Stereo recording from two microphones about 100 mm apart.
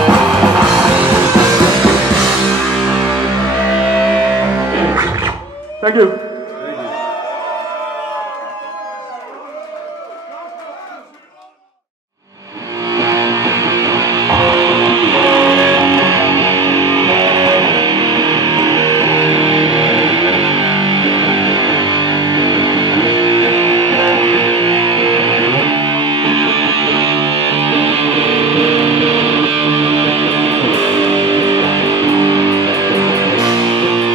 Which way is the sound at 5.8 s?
50° right (ahead or behind).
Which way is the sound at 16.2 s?
25° left (ahead or behind).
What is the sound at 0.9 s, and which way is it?
Music, 20° right (ahead or behind).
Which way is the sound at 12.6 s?
35° right (ahead or behind).